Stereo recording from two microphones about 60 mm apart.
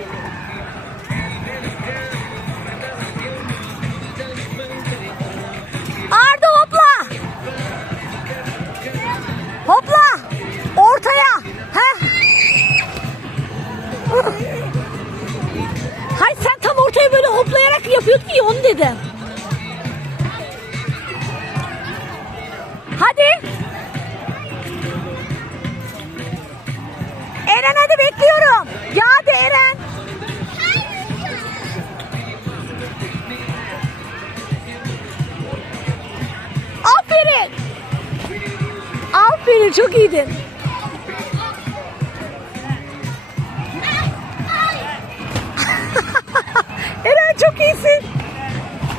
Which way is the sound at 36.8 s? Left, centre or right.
Left.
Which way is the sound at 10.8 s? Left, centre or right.
Left.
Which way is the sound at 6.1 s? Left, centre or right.
Left.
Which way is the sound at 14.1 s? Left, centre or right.
Left.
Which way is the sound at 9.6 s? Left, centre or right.
Left.